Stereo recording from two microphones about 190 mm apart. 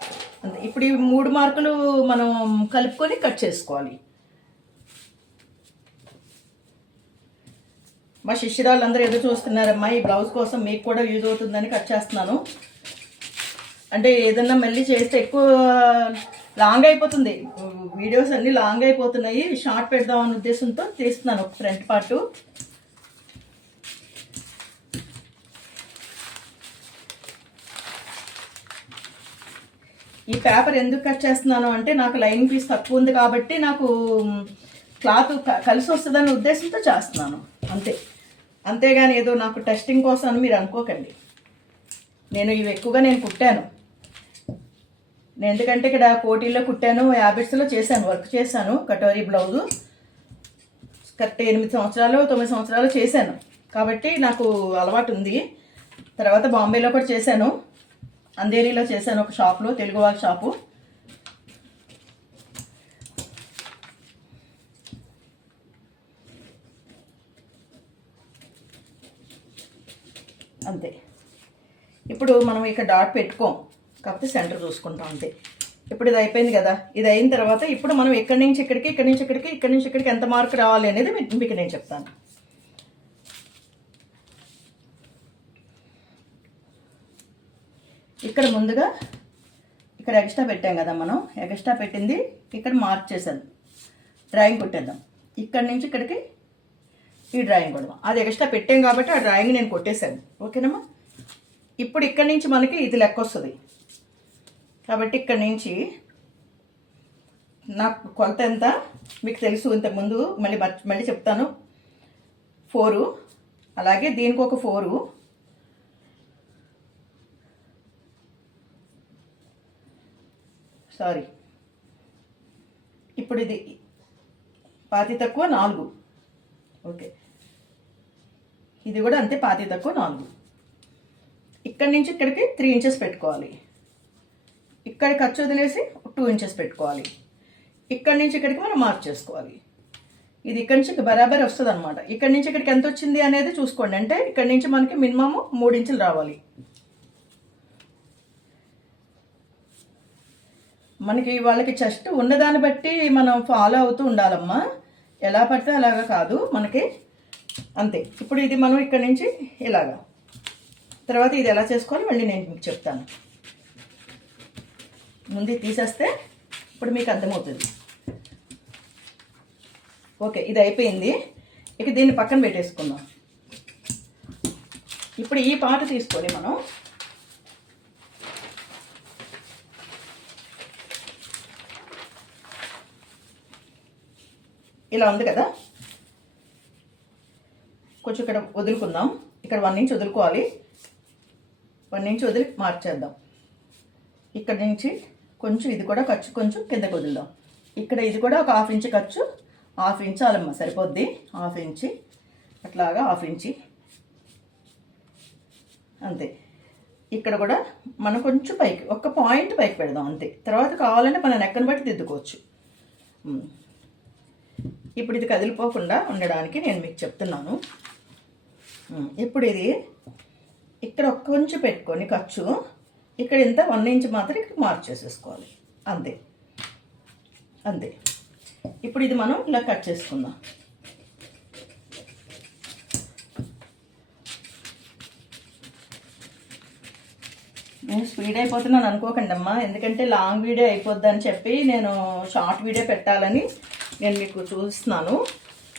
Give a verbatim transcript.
ఇప్పుడు ఈ మూడు మార్కులు మనం కలుపుకొని కట్ చేసుకోవాలి. మా శిష్యురాళ్ళందరూ ఎదురు చూస్తున్నారమ్మా ఈ బ్లౌజ్ కోసం, మీకు కూడా యూజ్ అవుతుందని కట్ చేస్తున్నాను. అంటే ఏదన్నా మళ్ళీ చేస్తే ఎక్కువ లాంగ్ అయిపోతుంది, వీడియోస్ అన్నీ లాంగ్ అయిపోతున్నాయి, షార్ట్ పెడదామన్న ఉద్దేశంతో తీస్తున్నాను ఒక ఫ్రంట్ పార్టు. ఈ పేపర్ ఎందుకు కట్ చేస్తున్నాను అంటే నాకు లైనింగ్ పీస్ తక్కువ ఉంది కాబట్టి నాకు క్లాత్ కలిసి వస్తుందనే ఉద్దేశంతో చేస్తున్నాను అంతే. అంతేగాని ఏదో నాకు టెస్టింగ్ కోసం అని మీరు అనుకోకండి. నేను ఇవి ఎక్కువగా నేను కుట్టాను, నేను ఎందుకంటే ఇక్కడ కోటీల్లో కుట్టాను, హ్యాబిట్స్లో చేశాను, వర్క్ చేశాను. కటోరీ బ్లౌజు కరెక్ట్ ఎనిమిది సంవత్సరాలు తొమ్మిది సంవత్సరాలు చేశాను కాబట్టి నాకు అలవాటు ఉంది. తర్వాత బాంబేలో కూడా చేశాను, అంధేరీలో చేశాను ఒక షాప్లో, తెలుగు వాళ్ళ షాపు. అంతే. ఇప్పుడు మనం ఇక డాట్ పెట్టుకోం కాకపోతే సెంటర్ చూసుకుంటాం అంతే. ఇప్పుడు ఇది అయిపోయింది కదా, ఇది అయిన తర్వాత ఇప్పుడు మనం ఇక్కడి నుంచి ఇక్కడికి ఇక్కడి నుంచి ఇక్కడికి ఇక్కడి నుంచి ఇక్కడికి ఎంత మార్క్ రావాలి అనేది మీకు నేను చెప్తాను. ఇక్కడ ముందుగా ఇక్కడ ఎక్స్ట్రా పెట్టాం కదా మనం, ఎక్స్ట్రా పెట్టింది ఇక్కడ మార్క్ చేసాను, డ్రాయింగ్ కొట్టేద్దాం. ఇక్కడి నుంచి ఇక్కడికి ఈ డ్రాయింగ్ కొడదాం. అది ఎక్స్ట్రా పెట్టాం కాబట్టి ఆ డ్రాయింగ్ నేను కొట్టేశాను, ఓకేనమ్మా. ఇప్పుడు ఇక్కడి నుంచి మనకి ఇది లెక్క వస్తుంది కాబట్టి ఇక్కడి నుంచి నాకు కొలత ఎంత మీకు తెలుసు ఇంతకుముందు, మళ్ళీ మళ్ళీ చెప్తాను. ఫోరు, అలాగే దీనికి ఒక ఫోరు, సారీ ఇప్పుడు ఇది పాతి తక్కువ నాలుగు, ఓకే. ఇది కూడా అంతే, పాతి తక్కువ నాలుగు. ఇక్కడి నుంచి ఇక్కడికి త్రీ ఇంచెస్ పెట్టుకోవాలి, ఇక్కడ ఖర్చు వదిలేసి టూ ఇంచెస్ పెట్టుకోవాలి, ఇక్కడి నుంచి ఇక్కడికి మనం మార్క్ చేసుకోవాలి. ఇది ఇక్కడి నుంచి బరాబర్ వస్తుంది అనమాట. ఇక్కడి నుంచి ఇక్కడికి ఎంత వచ్చింది అనేది చూసుకోండి, అంటే ఇక్కడి నుంచి మనకి మినిమమ్ మూడు ఇంచులు రావాలి. మనకి వాళ్ళకి చెస్ట్ ఉన్నదాన్ని బట్టి మనం ఫాలో అవుతూ ఉండాలమ్మా, ఎలా పడితే అలాగా కాదు మనకి, అంతే. ఇప్పుడు ఇది మనం ఇక్కడి నుంచి ఇలాగా, తర్వాత ఇది ఎలా చేసుకోవాలి మళ్ళీ నేను మీకు చెప్తాను. ముందు తీసేస్తే ఇప్పుడు మీకు అర్థమవుతుంది, ఓకే. ఇది అయిపోయింది, ఇక దీన్ని పక్కన పెట్టేసుకుందాం. ఇప్పుడు ఈ పార్ట్ తీసుకొని మనం ఇలా ఉంది కదా, కొంచెం ఇక్కడ వదులుకుందాం, ఇక్కడ వన్ ఇంచ్ వదులుకోవాలి, వన్ ఇంచ్ వదిలి మార్చేద్దాం. ఇక్కడ నుంచి కొంచెం ఇది కూడా ఖర్చు కొంచెం కిందకి వదులుదాం. ఇక్కడ ఇది కూడా ఒక హాఫ్ ఇంచ్ ఖర్చు, హాఫ్ ఇంచ్ అలమ్మ సరిపోద్ది, హాఫ్ ఇంచి అట్లాగా హాఫ్ ఇంచి అంతే. ఇక్కడ కూడా మనం కొంచెం పైకి ఒక పాయింట్ పైకి పెడదాం అంతే. తర్వాత కావాలంటే మన నెక్కను బట్టి దిద్దుకోవచ్చు. ఇప్పుడు ఇది కదిలిపోకుండా ఉండడానికి నేను మీకు చెప్తున్నాను. ఇప్పుడు ఇది ఇక్కడ ఒక్క కొంచెం పెట్టుకొని ఖర్చు ఇక్కడ ఇంత వన్ ఇంచ్ మాత్రం ఇక్కడ మార్క్ చేసేసుకోవాలి అంతే అంతే. ఇప్పుడు ఇది మనం ఇలా కట్ చేసుకుందాం. నేను స్పీడ్ అయిపోతున్నాను అనుకోకండి అమ్మా, ఎందుకంటే లాంగ్ వీడియో అయిపోద్దని చెప్పి నేను షార్ట్ వీడియో పెట్టాలని నేను మీకు చూస్తున్నాను.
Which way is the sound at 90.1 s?
15° left (ahead or behind).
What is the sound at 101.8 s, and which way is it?
Speech, 35° left (ahead or behind).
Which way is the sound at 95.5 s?
10° left (ahead or behind).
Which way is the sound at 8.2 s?
35° left (ahead or behind).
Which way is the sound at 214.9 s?
35° left (ahead or behind).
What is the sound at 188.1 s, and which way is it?
Speech, 30° left (ahead or behind).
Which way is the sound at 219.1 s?
30° left (ahead or behind).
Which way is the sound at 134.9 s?
30° left (ahead or behind).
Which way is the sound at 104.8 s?
30° left (ahead or behind).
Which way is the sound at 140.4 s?
25° left (ahead or behind).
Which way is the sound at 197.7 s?
25° left (ahead or behind).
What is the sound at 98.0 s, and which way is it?
Speech, 30° left (ahead or behind).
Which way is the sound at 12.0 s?
5° left (ahead or behind).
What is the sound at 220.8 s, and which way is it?
Speech, 30° left (ahead or behind).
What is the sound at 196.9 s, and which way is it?
Speech, centre (ahead or behind).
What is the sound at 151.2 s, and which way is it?
Speech, 25° left (ahead or behind).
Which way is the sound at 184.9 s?
30° left (ahead or behind).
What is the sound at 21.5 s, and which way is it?
Speech, 15° left (ahead or behind).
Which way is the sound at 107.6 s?
30° left (ahead or behind).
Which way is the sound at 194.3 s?
25° left (ahead or behind).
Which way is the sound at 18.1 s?
35° left (ahead or behind).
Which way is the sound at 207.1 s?
30° left (ahead or behind).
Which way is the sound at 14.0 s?
25° left (ahead or behind).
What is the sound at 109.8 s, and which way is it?
Speech, 30° left (ahead or behind).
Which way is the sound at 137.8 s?
35° left (ahead or behind).